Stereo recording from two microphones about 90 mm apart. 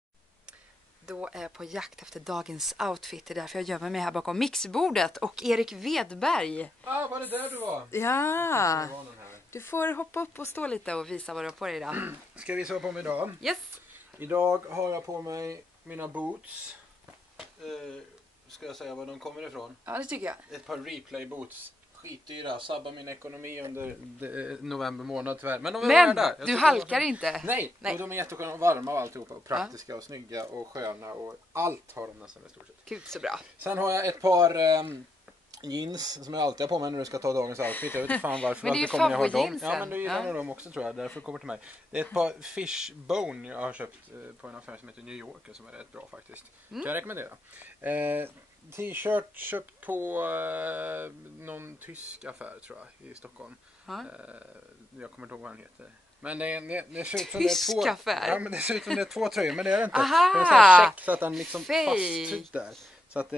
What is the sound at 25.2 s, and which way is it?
A man's voice, 20° right (ahead or behind).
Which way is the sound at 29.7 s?
40° right (ahead or behind).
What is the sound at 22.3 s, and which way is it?
Speech, 65° right (ahead or behind).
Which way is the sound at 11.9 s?
20° right (ahead or behind).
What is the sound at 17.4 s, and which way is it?
Speech, 5° left (ahead or behind).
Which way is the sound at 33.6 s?
25° right (ahead or behind).